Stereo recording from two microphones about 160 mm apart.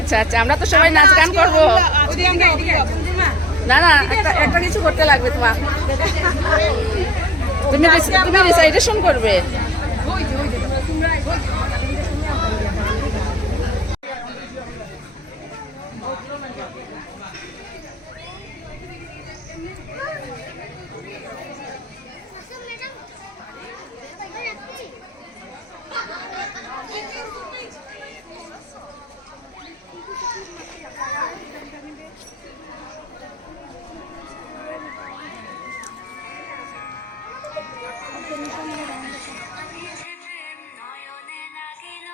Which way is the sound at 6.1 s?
25° right (ahead or behind).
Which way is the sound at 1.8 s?
55° right (ahead or behind).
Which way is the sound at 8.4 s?
5° left (ahead or behind).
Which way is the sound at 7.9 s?
10° right (ahead or behind).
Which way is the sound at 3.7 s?
5° left (ahead or behind).